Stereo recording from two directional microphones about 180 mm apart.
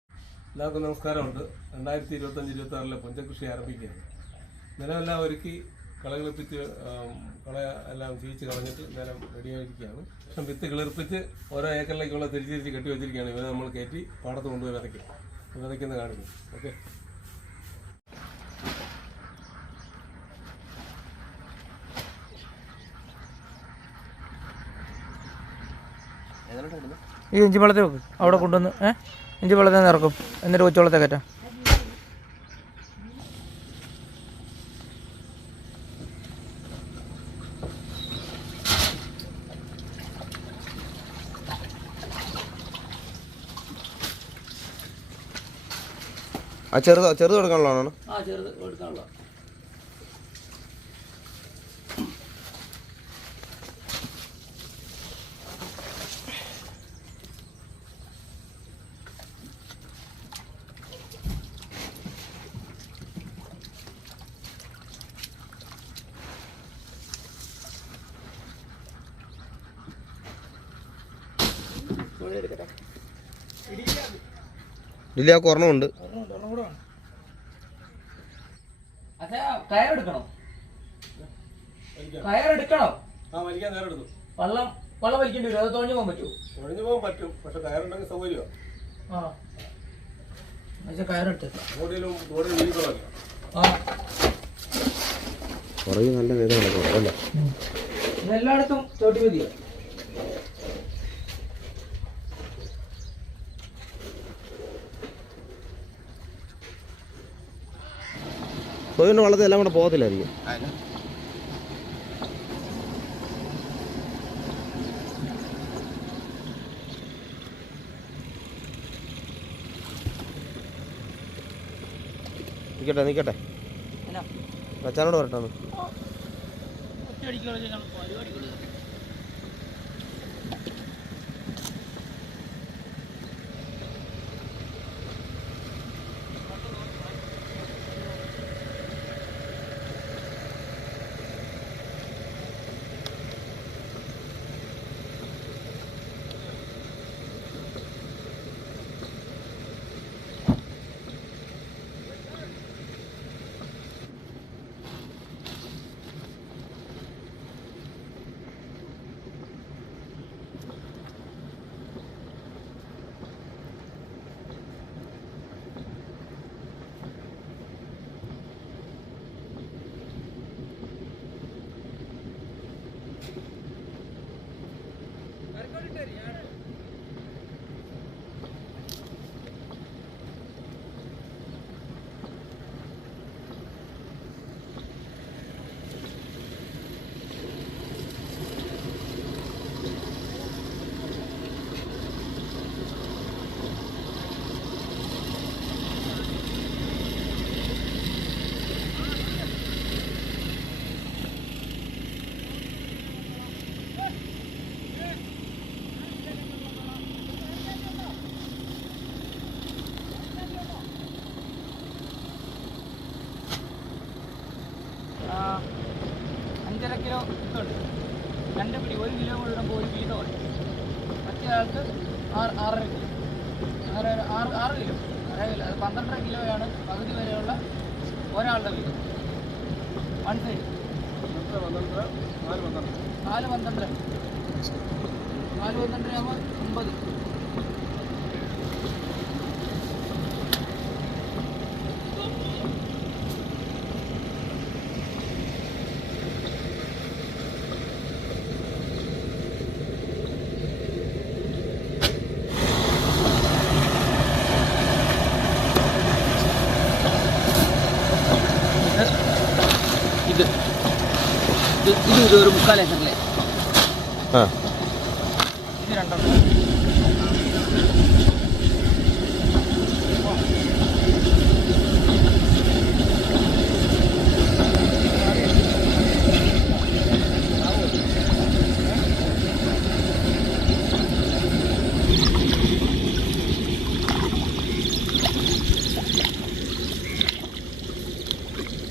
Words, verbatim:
എല്ലാവർക്കും നമസ്കാരമുണ്ട്. രണ്ടായിരത്തി ഇരുപത്തഞ്ച് ഇരുപത്തി ആറിലെ പുഞ്ചകൃഷി ആരംഭിക്കുകയാണ്. നിലമെല്ലാം ഒരുക്കി കളകിളിപ്പിച്ച് കള എല്ലാം ചീച്ച് കളഞ്ഞിട്ട് നിലം റെഡിയായിരിക്കുകയാണ്. പക്ഷേ വിത്ത് കിളിർപ്പിച്ച് ഓരോ ഏക്കറിലേക്കുള്ള തിരിച്ച് തിരിച്ച് കെട്ടി വെച്ചിരിക്കുകയാണ്. ഇവരെ നമ്മൾ കയറ്റി പാടത്ത് കൊണ്ടുപോയി വിതയ്ക്കും. വിതയ്ക്കുന്നത് കാണിക്കും. ഓക്കെ. ഈ ഇഞ്ചി വെള്ളത്തിൽ വെക്കും. അവിടെ കൊണ്ടുവന്ന് ഏഹ് ഇഞ്ചി വെള്ളത്തിൽ നിന്ന് ഇറക്കും. എന്നിട്ട് കൊച്ചുവെള്ളത്തെ കയറ്റാം. ആ ചെറുത് ചെറുത് കൊടുക്കാനുള്ളതാണ്. ആ ചെറുത് കൊടുക്കാനുള്ള ഇല്ല. ഒരെണ്ണമുണ്ട്. കയറെടുക്കണം. കയറെടുക്കണം. വള്ളം വള്ളം വലിക്കേണ്ടി വരും. അത് തുഴഞ്ഞു പോകാൻ പറ്റുമോ? തുഴഞ്ഞു പോകാൻ പറ്റും. പക്ഷെ കയറുണ്ടെങ്കിൽ സൗകര്യമാണ്. ആ കയറെടുത്തേക്കാം. നല്ല വേദന. എല്ലായിടത്തും ചോട്ടി മതിയോ? സോയിൻ്റെ വള്ളത്തിൽ എല്ലാം കൂടെ പോകത്തില്ലായിരിക്കും. നിൽക്കട്ടെ നിൽക്കട്ടെ അച്ഛനോട് വരട്ടെ. അഞ്ചര കിലോ ഇട്ടുണ്ട്. രണ്ട് പിടി ഒരു കിലോ കൂടെ ഇടുമ്പോൾ ഒരു കിലോ ഉണ്ട്. മറ്റേ ആൾക്ക് ആറ് ആറര കിലോ അങ്ങനെ ആറ് ആറ് കിലോ അറിയില്ല. അത് പന്ത്രണ്ടര കിലോയാണ് പകുതി വരെയുള്ള ഒരാളുടെ വീതം. വൺ സൈഡ് നാല് പന്ത്രണ്ട് നാല് പന്ത്രണ്ടര നാല് പന്ത്രണ്ടര ആകുമ്പോൾ ഒമ്പത്. ഇത് ഇത് ഒരു മുക്കാൽ ഏക്കറിലെ ഇത് രണ്ടെണ്ണം.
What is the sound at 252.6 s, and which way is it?
Vehicle, 30° left (ahead or behind).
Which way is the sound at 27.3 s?
15° left (ahead or behind).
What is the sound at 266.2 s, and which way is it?
Vehicle, 10° right (ahead or behind).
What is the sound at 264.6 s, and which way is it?
Vehicle, 25° left (ahead or behind).